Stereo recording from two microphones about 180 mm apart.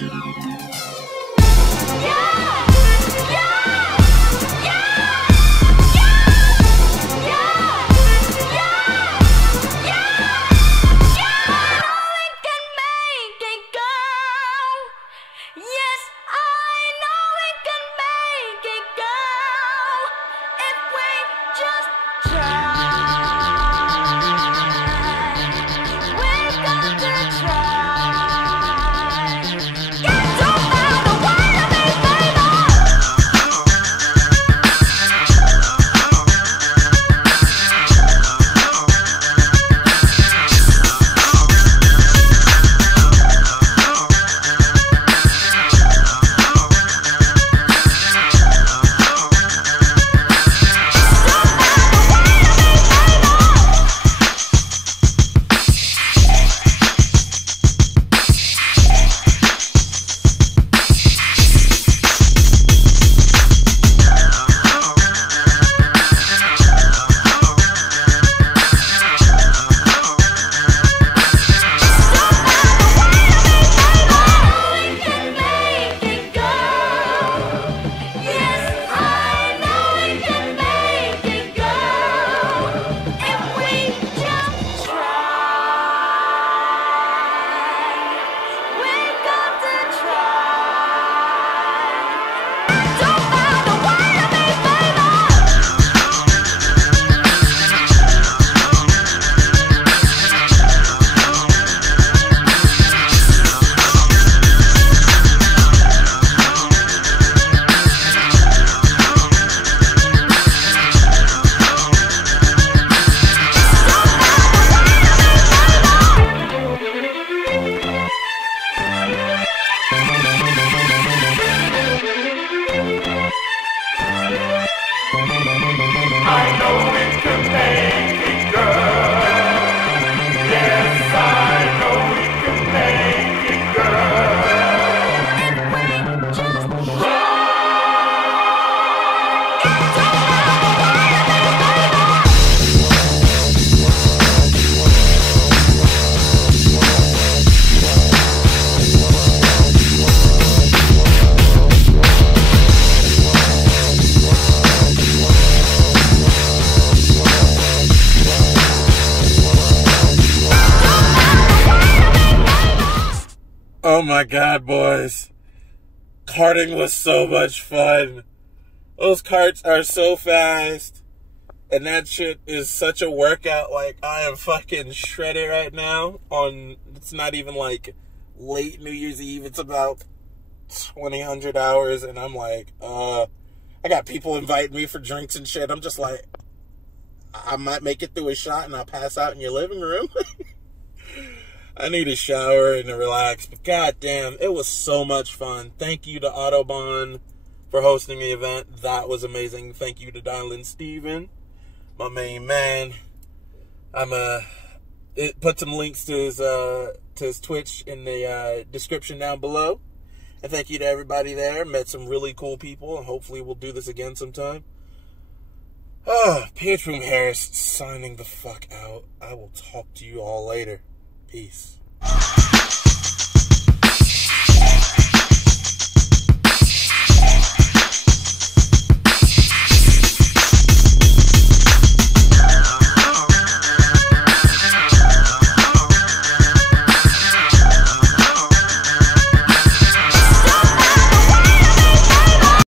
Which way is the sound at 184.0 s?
15° right (ahead or behind).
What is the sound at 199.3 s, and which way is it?
Speech, 15° right (ahead or behind).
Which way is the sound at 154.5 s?
Centre (ahead or behind).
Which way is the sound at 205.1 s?
15° right (ahead or behind).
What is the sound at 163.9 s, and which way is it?
Speech, 15° right (ahead or behind).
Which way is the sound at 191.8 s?
20° right (ahead or behind).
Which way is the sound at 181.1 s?
10° right (ahead or behind).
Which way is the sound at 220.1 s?
15° right (ahead or behind).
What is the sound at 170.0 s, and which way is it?
Speech, 15° right (ahead or behind).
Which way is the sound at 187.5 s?
20° right (ahead or behind).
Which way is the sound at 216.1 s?
15° right (ahead or behind).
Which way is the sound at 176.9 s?
15° right (ahead or behind).